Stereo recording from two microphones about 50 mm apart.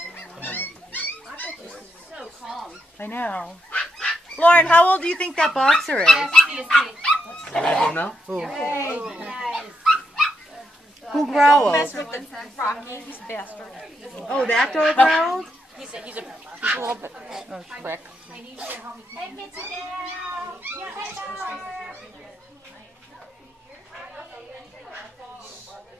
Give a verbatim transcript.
I know. Lauren, how old do you think that boxer is? I don't know. Who? Who growled? He's a bastard. Oh, that dog growled? He's a, he's a, he's a little bit oh, prick. Hey, Mitzi, down.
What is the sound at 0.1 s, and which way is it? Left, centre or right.
Music, left.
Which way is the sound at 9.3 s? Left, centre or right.
Centre.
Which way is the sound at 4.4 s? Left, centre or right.
Left.